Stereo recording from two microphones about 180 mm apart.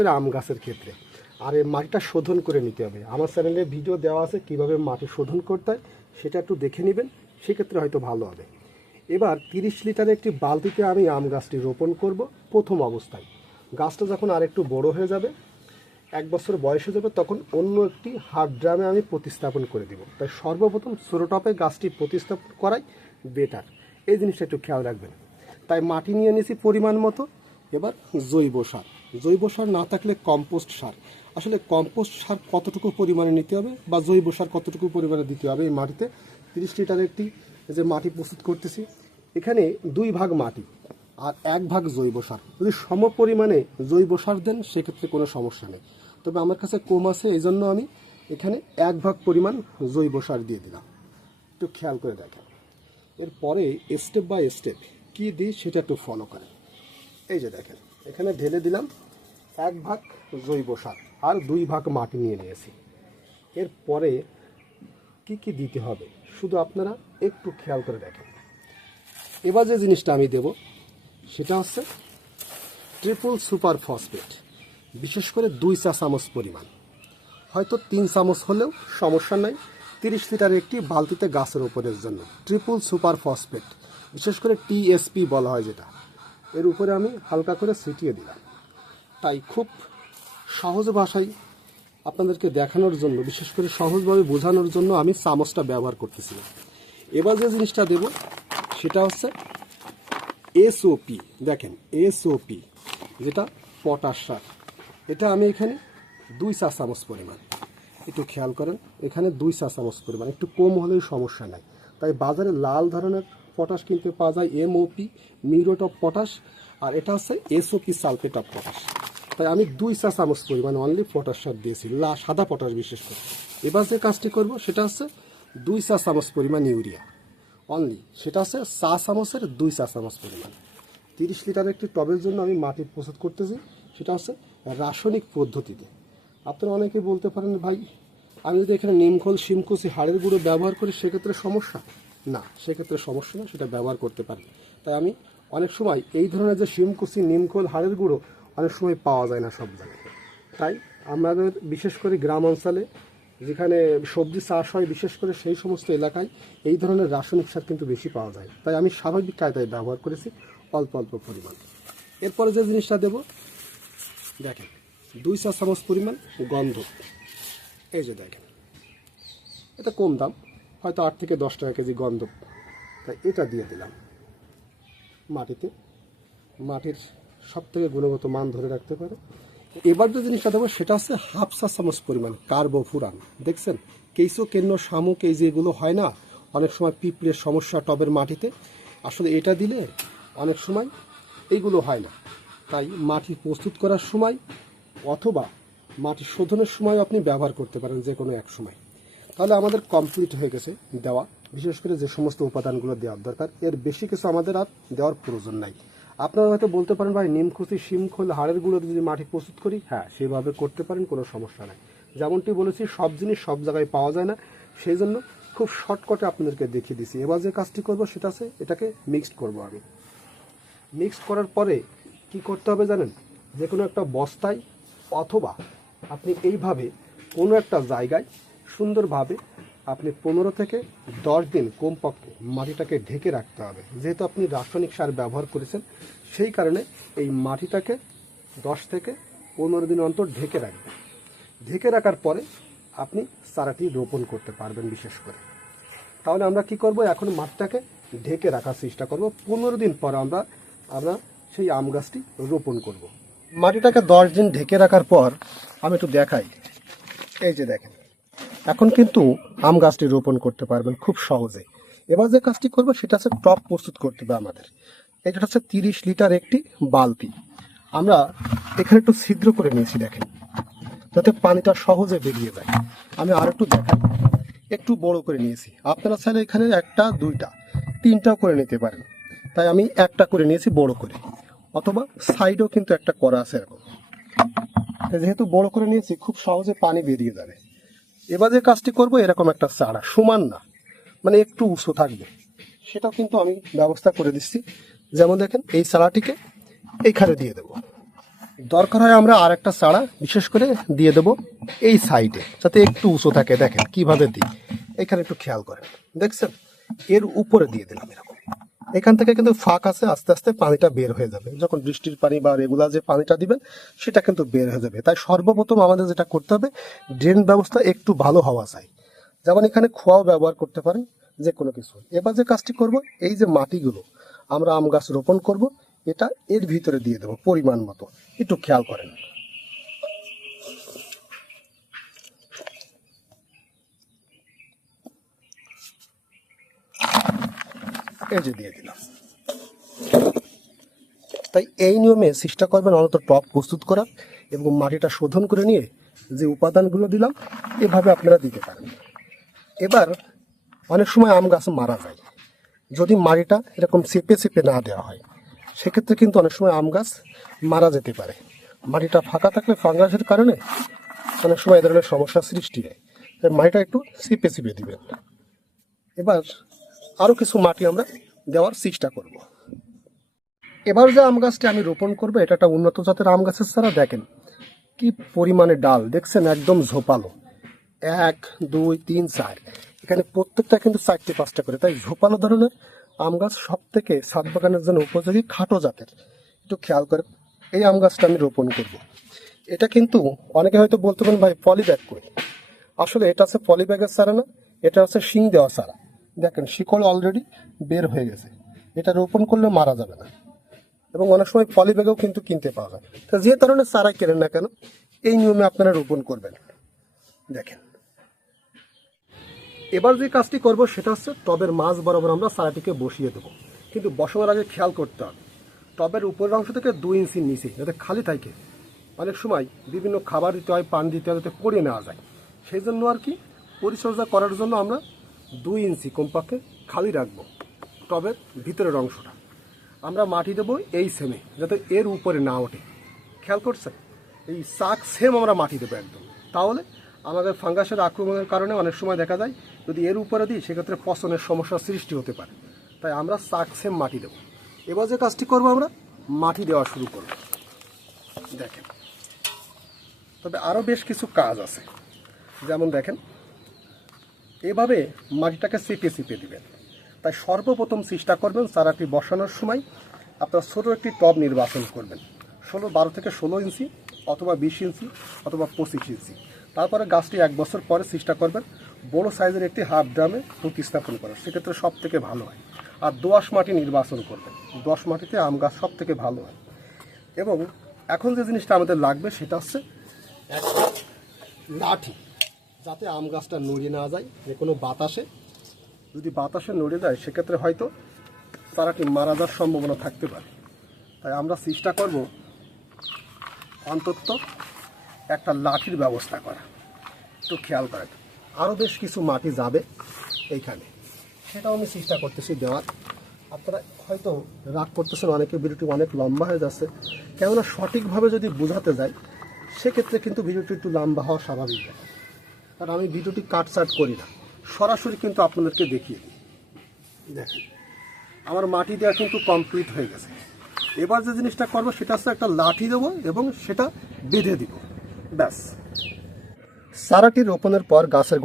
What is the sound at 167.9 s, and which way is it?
Speech, 30° right (ahead or behind).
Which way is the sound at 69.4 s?
30° right (ahead or behind).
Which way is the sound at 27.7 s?
30° right (ahead or behind).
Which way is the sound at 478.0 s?
10° right (ahead or behind).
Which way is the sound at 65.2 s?
10° right (ahead or behind).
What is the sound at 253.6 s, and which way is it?
Speech, 5° right (ahead or behind).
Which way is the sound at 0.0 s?
5° right (ahead or behind).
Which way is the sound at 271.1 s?
5° right (ahead or behind).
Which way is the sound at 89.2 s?
30° right (ahead or behind).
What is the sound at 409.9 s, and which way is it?
Speech, 5° right (ahead or behind).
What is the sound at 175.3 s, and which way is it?
Speech, 25° right (ahead or behind).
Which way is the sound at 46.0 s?
25° right (ahead or behind).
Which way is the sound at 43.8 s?
20° right (ahead or behind).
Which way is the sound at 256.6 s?
65° right (ahead or behind).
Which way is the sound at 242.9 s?
15° right (ahead or behind).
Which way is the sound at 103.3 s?
30° right (ahead or behind).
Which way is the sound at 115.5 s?
30° right (ahead or behind).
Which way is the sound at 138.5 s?
30° right (ahead or behind).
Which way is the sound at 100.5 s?
35° right (ahead or behind).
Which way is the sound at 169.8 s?
30° right (ahead or behind).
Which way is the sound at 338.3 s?
10° right (ahead or behind).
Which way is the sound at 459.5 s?
15° right (ahead or behind).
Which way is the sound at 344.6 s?
Centre (ahead or behind).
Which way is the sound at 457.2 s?
15° right (ahead or behind).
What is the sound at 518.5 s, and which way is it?
Speech, 10° right (ahead or behind).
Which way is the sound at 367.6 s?
5° right (ahead or behind).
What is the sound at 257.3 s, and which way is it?
Speech, 15° right (ahead or behind).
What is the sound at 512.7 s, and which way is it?
Speech, 25° right (ahead or behind).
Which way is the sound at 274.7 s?
Centre (ahead or behind).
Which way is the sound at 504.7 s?
25° right (ahead or behind).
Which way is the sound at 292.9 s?
30° right (ahead or behind).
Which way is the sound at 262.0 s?
25° right (ahead or behind).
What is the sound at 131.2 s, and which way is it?
Speech, 20° right (ahead or behind).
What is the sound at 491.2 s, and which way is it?
Speech, 15° right (ahead or behind).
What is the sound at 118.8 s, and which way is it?
Speech, 20° right (ahead or behind).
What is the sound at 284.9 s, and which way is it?
Speech, 10° right (ahead or behind).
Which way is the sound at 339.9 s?
10° left (ahead or behind).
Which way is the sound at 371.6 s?
10° right (ahead or behind).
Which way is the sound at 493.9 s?
10° right (ahead or behind).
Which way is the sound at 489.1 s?
10° right (ahead or behind).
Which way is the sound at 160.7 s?
20° right (ahead or behind).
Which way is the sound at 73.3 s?
25° right (ahead or behind).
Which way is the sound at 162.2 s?
30° right (ahead or behind).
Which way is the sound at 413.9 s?
10° right (ahead or behind).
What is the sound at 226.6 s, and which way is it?
Speech, centre (ahead or behind).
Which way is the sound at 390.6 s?
10° right (ahead or behind).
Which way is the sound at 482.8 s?
30° right (ahead or behind).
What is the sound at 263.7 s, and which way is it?
Speech, centre (ahead or behind).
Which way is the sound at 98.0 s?
15° right (ahead or behind).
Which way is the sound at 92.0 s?
30° right (ahead or behind).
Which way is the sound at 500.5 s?
30° right (ahead or behind).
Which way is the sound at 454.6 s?
10° right (ahead or behind).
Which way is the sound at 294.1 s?
5° right (ahead or behind).